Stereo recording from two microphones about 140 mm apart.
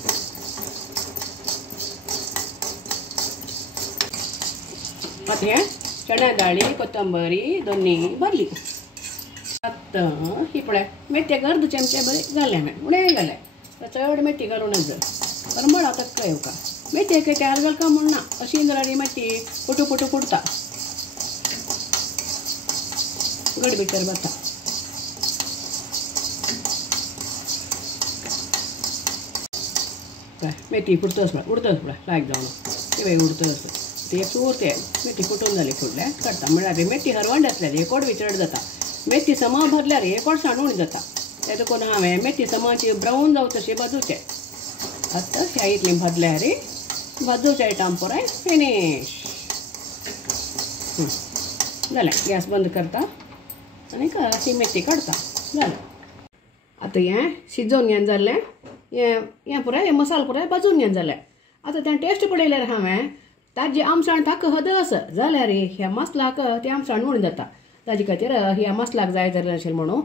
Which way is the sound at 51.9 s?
55° left (ahead or behind).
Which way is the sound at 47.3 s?
50° left (ahead or behind).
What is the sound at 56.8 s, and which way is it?
A woman's voice, 50° left (ahead or behind).